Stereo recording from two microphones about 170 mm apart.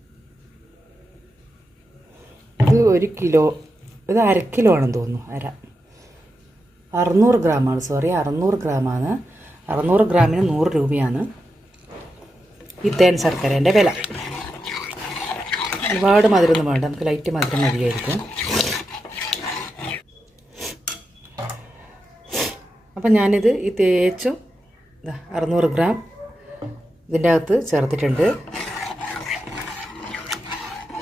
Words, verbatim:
ഇത് ഒരു കിലോ, ഇത് അര കിലോ ആണെന്ന് തോന്നുന്നു. അര അറുന്നൂറ് ഗ്രാമാണ്, സോറി അറുന്നൂറ് ഗ്രാമാണ്. അറുന്നൂറ് ഗ്രാമിന് നൂറ് രൂപയാണ് ഈ തേൻ ശർക്കരേൻ്റെ വില. ഒരുപാട് മധുരമൊന്നും വേണ്ട, നമുക്ക് ലൈറ്റ് മധുരം മതിയായിരിക്കും. അപ്പം ഞാനിത് ഈ തേച്ചും അറുന്നൂറ് ഗ്രാം ഇതിൻ്റെ അകത്ത് ചേർത്തിട്ടുണ്ട്.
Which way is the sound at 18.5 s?
Centre (ahead or behind).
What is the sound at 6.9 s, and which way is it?
Speech, 15° right (ahead or behind).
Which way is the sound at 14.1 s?
5° left (ahead or behind).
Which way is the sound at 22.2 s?
Centre (ahead or behind).